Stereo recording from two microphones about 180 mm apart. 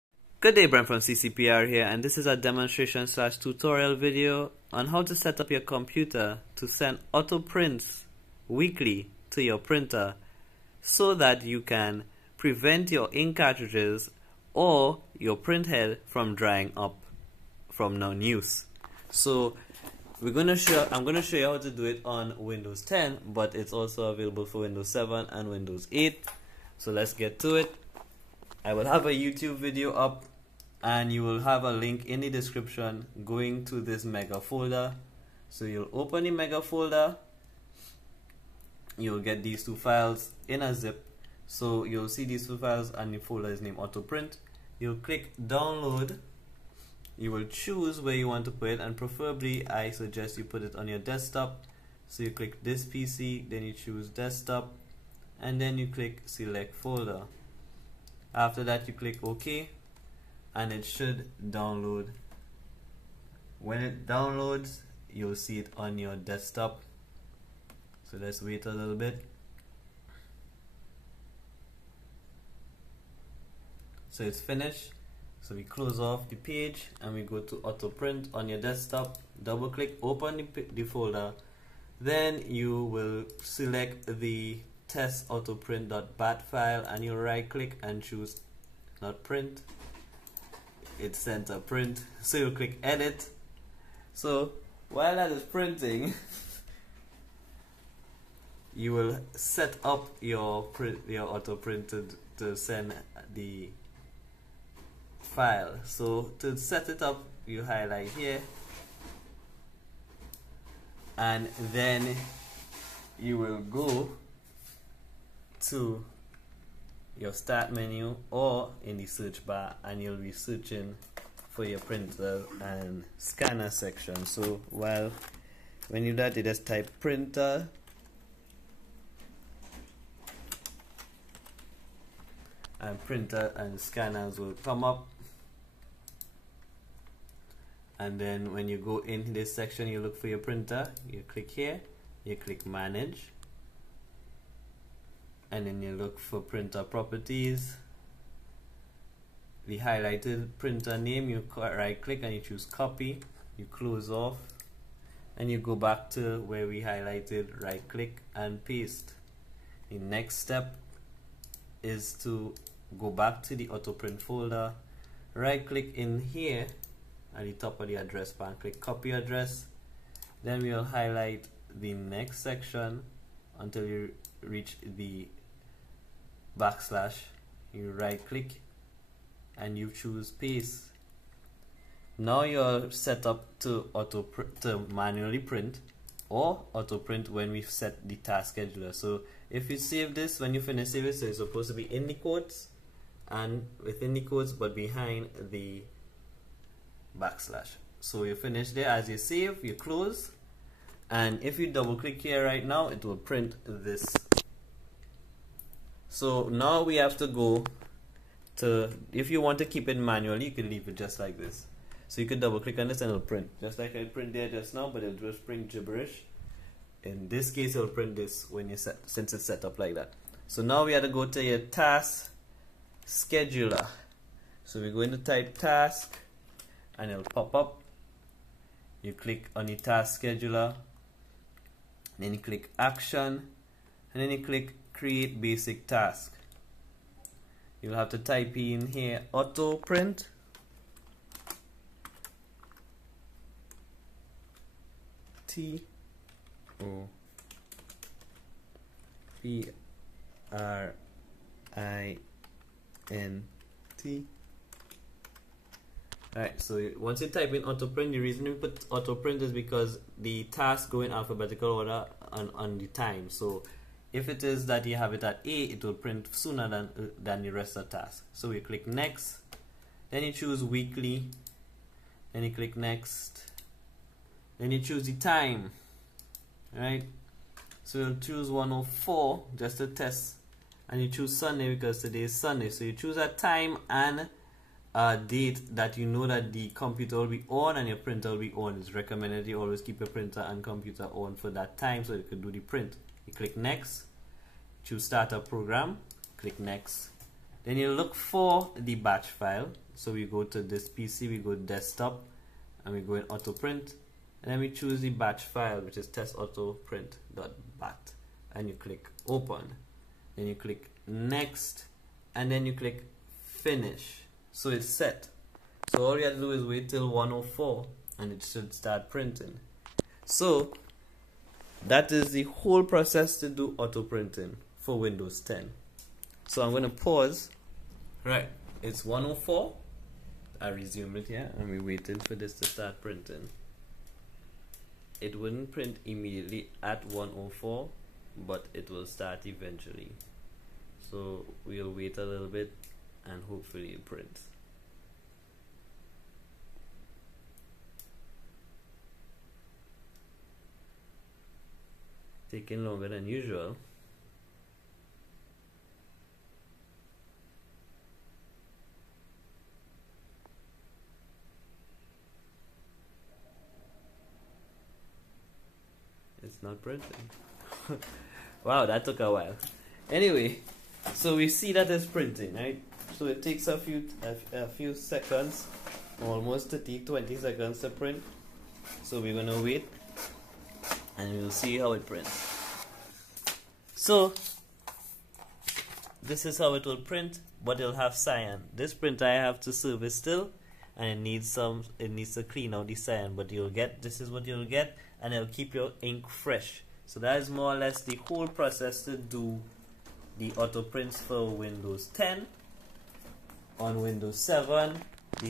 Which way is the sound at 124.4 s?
10° right (ahead or behind).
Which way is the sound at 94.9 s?
10° left (ahead or behind).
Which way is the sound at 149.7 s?
Centre (ahead or behind).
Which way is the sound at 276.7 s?
5° left (ahead or behind).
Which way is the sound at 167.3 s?
Centre (ahead or behind).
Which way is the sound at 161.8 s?
Centre (ahead or behind).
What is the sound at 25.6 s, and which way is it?
Speech, 10° right (ahead or behind).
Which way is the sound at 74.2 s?
Centre (ahead or behind).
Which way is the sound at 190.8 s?
Centre (ahead or behind).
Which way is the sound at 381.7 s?
5° right (ahead or behind).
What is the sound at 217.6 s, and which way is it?
Speech, 10° left (ahead or behind).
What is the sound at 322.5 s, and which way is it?
Speech, 10° left (ahead or behind).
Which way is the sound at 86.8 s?
10° left (ahead or behind).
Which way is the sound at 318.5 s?
15° right (ahead or behind).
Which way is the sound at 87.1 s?
Centre (ahead or behind).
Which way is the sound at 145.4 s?
5° left (ahead or behind).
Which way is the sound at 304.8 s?
5° left (ahead or behind).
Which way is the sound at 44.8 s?
Centre (ahead or behind).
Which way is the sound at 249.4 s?
20° right (ahead or behind).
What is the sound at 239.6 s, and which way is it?
Speech, 5° right (ahead or behind).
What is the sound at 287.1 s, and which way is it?
Speech, 5° left (ahead or behind).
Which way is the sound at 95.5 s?
15° left (ahead or behind).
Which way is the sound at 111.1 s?
Centre (ahead or behind).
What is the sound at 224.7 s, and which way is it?
Speech, 20° right (ahead or behind).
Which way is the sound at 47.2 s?
Centre (ahead or behind).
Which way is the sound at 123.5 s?
20° right (ahead or behind).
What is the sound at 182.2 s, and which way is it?
Speech, centre (ahead or behind).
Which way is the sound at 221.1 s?
5° left (ahead or behind).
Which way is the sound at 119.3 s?
5° left (ahead or behind).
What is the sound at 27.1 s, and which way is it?
Speech, centre (ahead or behind).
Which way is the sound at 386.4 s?
5° right (ahead or behind).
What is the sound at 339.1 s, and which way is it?
Speech, centre (ahead or behind).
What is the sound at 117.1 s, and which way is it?
Speech, centre (ahead or behind).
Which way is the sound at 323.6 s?
10° right (ahead or behind).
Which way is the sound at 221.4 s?
20° left (ahead or behind).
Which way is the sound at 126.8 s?
Centre (ahead or behind).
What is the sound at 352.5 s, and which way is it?
Speech, centre (ahead or behind).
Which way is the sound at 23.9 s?
5° right (ahead or behind).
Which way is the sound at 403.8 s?
20° left (ahead or behind).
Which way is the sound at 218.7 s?
20° left (ahead or behind).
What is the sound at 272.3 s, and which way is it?
Speech, 5° left (ahead or behind).